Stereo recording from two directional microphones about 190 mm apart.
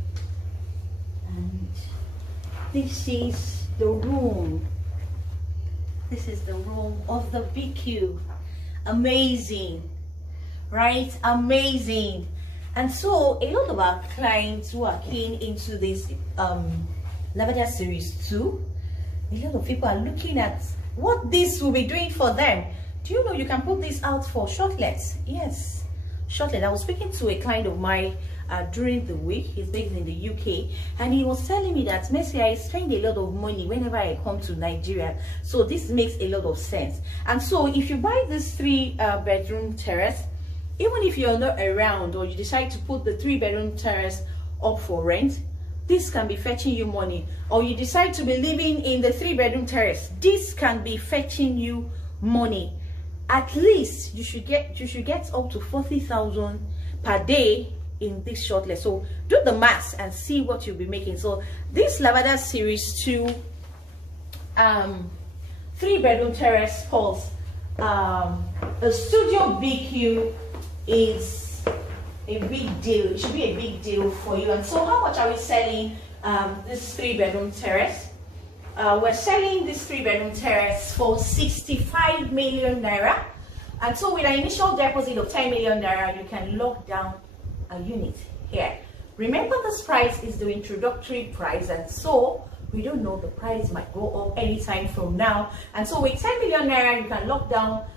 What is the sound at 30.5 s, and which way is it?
A woman's voice, 20° left (ahead or behind).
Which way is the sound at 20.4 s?
15° left (ahead or behind).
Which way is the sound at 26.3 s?
5° left (ahead or behind).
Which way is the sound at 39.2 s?
10° left (ahead or behind).